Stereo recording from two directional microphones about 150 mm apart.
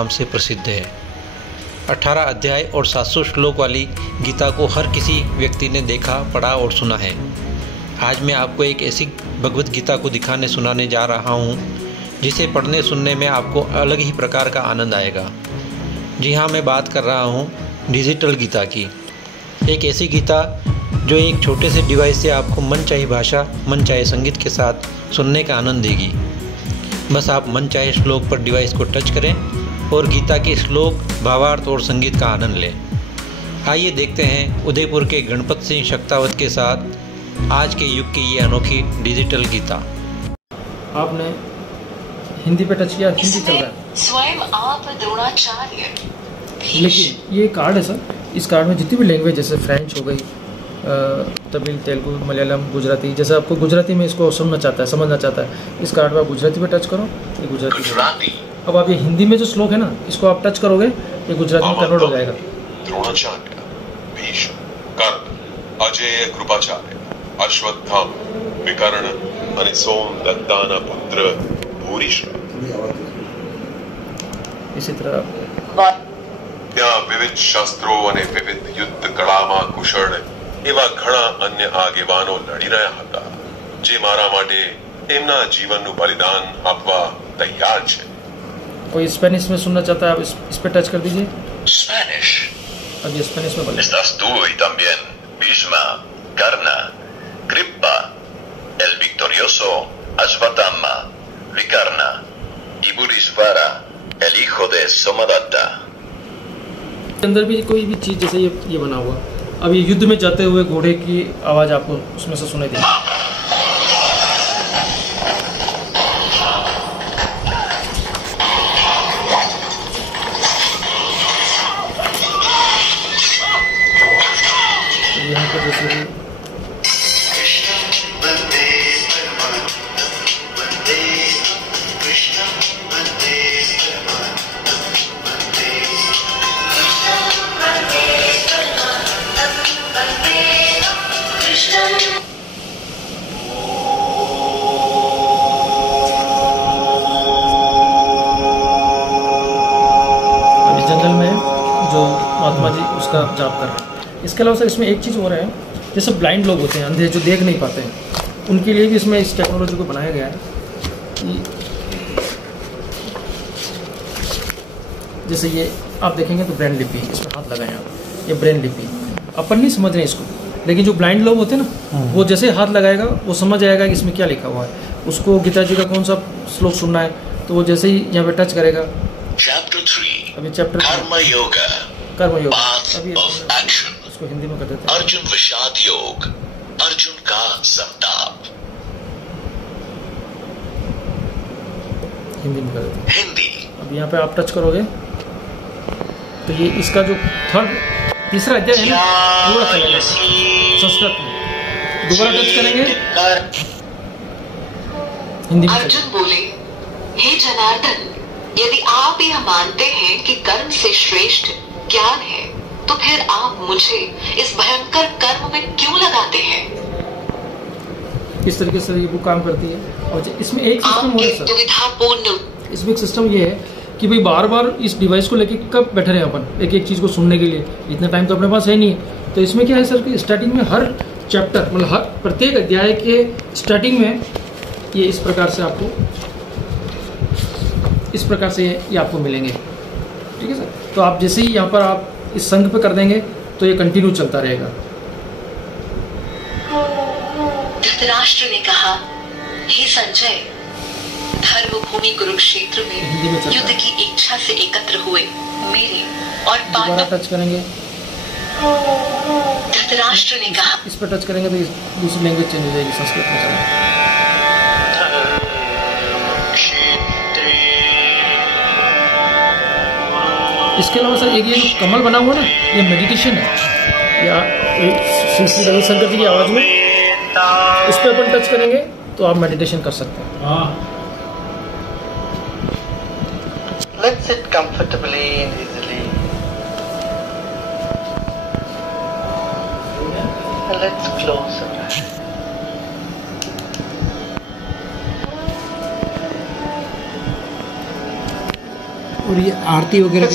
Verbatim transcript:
नाम से प्रसिद्ध है। अठारह अध्याय और सात सौ श्लोक वाली गीता को हर किसी व्यक्ति ने देखा, पढ़ा और सुना है। आज मैं आपको एक ऐसी भगवत गीता को दिखाने सुनाने जा रहा हूँ जिसे पढ़ने सुनने में आपको अलग ही प्रकार का आनंद आएगा। जी हाँ, मैं बात कर रहा हूँ डिजिटल गीता की। एक ऐसी गीता जो एक छोटे से डिवाइस से आपको मन चाहे भाषा, मन चाहे संगीत के साथ सुनने का आनंद देगी। बस आप मन चाहे श्लोक पर डिवाइस को टच करें और गीता के श्लोक, भावार्थ और संगीत का आनंद लें। आइए देखते हैं उदयपुर के गणपत सिंह शक्तावत के साथ आज के युग की ये अनोखी डिजिटल गीता। आपने हिंदी पे टच किया, हिंदी चल रहा है। स्वयं आप द्रोणाचार्य। लेकिन ये कार्ड है सर, इस कार्ड में जितनी भी लैंग्वेज जैसे फ्रेंच हो गई, तमिल, तेलुगु, मलयालम, गुजराती, जैसे आपको गुजराती में इसको समझना चाहता है समझना चाहता है इस कार्ड में आप गुजराती पे टच करो, ये गुजराती गुजराती अब आप ये हिंदी में जो श्लोक है ना, इसको आप टच करोगे ये गुजराती में कन्वर्ट हो जाएगा। द्रोणाचार्य, भीष्म, कर्ण, अजय, कृपाचार्य, अश्वत्थाम, विकर्ण, अनिसोम, दत्ताना पुत्र, भूरिश्रव। इसी तरह ત્યાં વિવિધ શસ્ત્રો અને વિવિધ યુદ્ધ કળામાં કુશળ એવા ઘણા અન્ય આગેવાનો લડી રહ્યા હતા, જે મારા માટે એમના જીવનનું બલિદાન આપવા તૈયાર છે। कोई स्पेनिश में सुनना चाहता है, आप इस, इस पे टच कर दीजिए। स्पेनिश। अब ये स्पेनिश में बोलिए। Estás tú y también Bhishma, Karna, Kripa, el victorioso Ashwatthama, Vikarna y Bhurisvara, el hijo de Somadatta। अंदर भी कोई भी चीज जैसे ये ये बना हुआ, अब ये युद्ध में जाते हुए घोड़े की आवाज आपको उसमें से सुनाई देगी। यहाँ पर जैसे जंगल में जो महात्मा जी उसका जाप कर रहे हैं। इसके अलावा सर इसमें एक चीज़ और है, जैसे ब्लाइंड लोग होते हैं, अंधे जो देख नहीं पाते हैं, उनके लिए भी इसमें इस टेक्नोलॉजी को बनाया गया है कि जैसे ये आप देखेंगे तो ब्रेन लिपि, इसमें हाथ लगाएं आप, ये ब्रेन लिपि, अपन नहीं समझ रहे हैं इसको, लेकिन जो ब्लाइंड लोग होते हैं ना, वो जैसे हाथ लगाएगा वो समझ आएगा कि इसमें क्या लिखा हुआ है। उसको गीता जी का कौन सा श्लोक सुनना है तो वो जैसे ही यहाँ पे टच करेगा, अभी चैप्टर कर्म योगा, कर्म योग, अभी उसको हिंदी में कर देते हैं, अर्जुन विषाद योग, अर्जुन का संताप, हिंदी में कर देते हैं हिंदी। अब यहाँ पे आप टच करोगे तो ये इसका जो थर्ड तीसरा अध्याय है ना पूरा चलेगा संस्कृत में। दोबारा टच करेंगे हिंदी में। अर्जुन बोले, हे जनार्दन, यदि आप यह मानते हैं कि कर्म से श्रेष्ठ ज्ञान है तो फिर आप मुझे इस भयंकर कर्म में क्यों लगाते हैं? इस तरीके से ये बुक काम करती है। और इसमें एक सिस्टम दुविधापूर्ण इसमें एक सिस्टम ये है कि भाई बार बार इस डिवाइस को लेके कब बैठे रहे अपन एक एक चीज़ को सुनने के लिए, इतना टाइम तो अपने पास है नहीं। तो इसमें क्या है सर कि स्टार्टिंग में हर चैप्टर मतलब हर प्रत्येक अध्याय के स्टार्टिंग में ये इस प्रकार से आपको इस प्रकार से ये आपको मिलेंगे, ठीक है सर। तो आप जैसे ही यहाँ पर आप इस संघ पे कर देंगे तो ये कंटिन्यू चलता रहेगा। धृतराष्ट्र ने कहा, हे संजय, धर्मभूमि कुरुक्षेत्र में युद्ध की इच्छा से एकत्र हुए मेरे और पांडव। टच करेंगे धृतराष्ट्र ने कहा, इस पर टच करेंगे तो दूसरी लैंग्वेज चेंज हो जाएगी, संस्कृत में चलेगा। इसके अलावा सर एक ये जो कमल बना हुआ ना ये मेडिटेशन है, या श्री श्री रविशंकर जी की आवाज में इस पर अपन टच करेंगे तो आप मेडिटेशन कर सकते हैं। Let's sit comfortably and easily. And let's close our eyes. और ये आरती वगैरह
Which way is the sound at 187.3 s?
15° right (ahead or behind).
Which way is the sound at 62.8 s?
10° right (ahead or behind).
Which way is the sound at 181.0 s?
20° left (ahead or behind).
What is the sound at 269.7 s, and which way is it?
Music, 30° right (ahead or behind).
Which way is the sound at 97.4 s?
15° right (ahead or behind).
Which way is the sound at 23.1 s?
30° right (ahead or behind).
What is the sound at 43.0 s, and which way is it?
A woman's voice, 10° left (ahead or behind).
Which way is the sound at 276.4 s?
50° right (ahead or behind).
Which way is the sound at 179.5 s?
20° left (ahead or behind).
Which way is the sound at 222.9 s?
20° right (ahead or behind).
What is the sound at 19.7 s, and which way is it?
A man's voice, 30° right (ahead or behind).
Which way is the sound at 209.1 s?
10° right (ahead or behind).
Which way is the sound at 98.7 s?
15° right (ahead or behind).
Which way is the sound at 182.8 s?
10° right (ahead or behind).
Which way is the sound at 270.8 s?
30° right (ahead or behind).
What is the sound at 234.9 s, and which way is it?
Speech, 10° left (ahead or behind).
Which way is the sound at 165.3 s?
15° left (ahead or behind).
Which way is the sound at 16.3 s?
30° right (ahead or behind).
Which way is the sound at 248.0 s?
5° right (ahead or behind).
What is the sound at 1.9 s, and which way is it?
A man's voice, 35° right (ahead or behind).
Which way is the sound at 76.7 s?
15° right (ahead or behind).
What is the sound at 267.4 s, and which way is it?
Music, 15° right (ahead or behind).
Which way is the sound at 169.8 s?
Centre (ahead or behind).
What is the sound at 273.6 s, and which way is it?
Speech, 40° right (ahead or behind).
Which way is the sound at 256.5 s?
5° right (ahead or behind).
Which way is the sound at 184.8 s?
10° right (ahead or behind).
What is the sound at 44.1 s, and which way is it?
A woman's voice, 15° right (ahead or behind).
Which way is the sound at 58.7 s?
10° left (ahead or behind).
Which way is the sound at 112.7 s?
25° right (ahead or behind).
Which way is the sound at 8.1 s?
30° right (ahead or behind).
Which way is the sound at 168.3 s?
10° left (ahead or behind).